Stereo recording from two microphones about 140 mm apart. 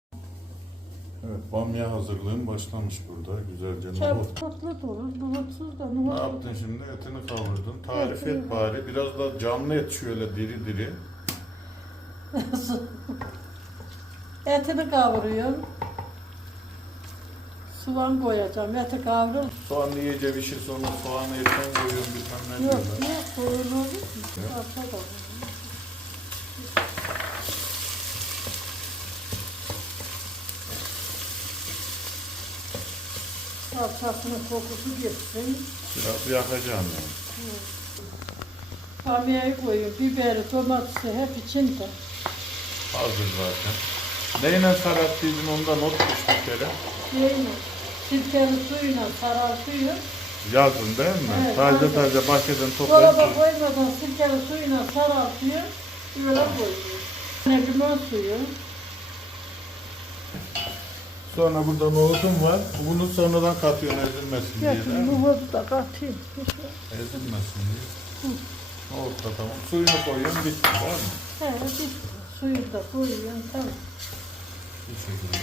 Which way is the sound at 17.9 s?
30° right (ahead or behind).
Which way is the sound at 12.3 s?
25° right (ahead or behind).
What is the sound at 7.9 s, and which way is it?
A man's voice, 25° left (ahead or behind).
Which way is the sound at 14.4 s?
20° right (ahead or behind).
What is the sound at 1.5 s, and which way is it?
Speech, 35° right (ahead or behind).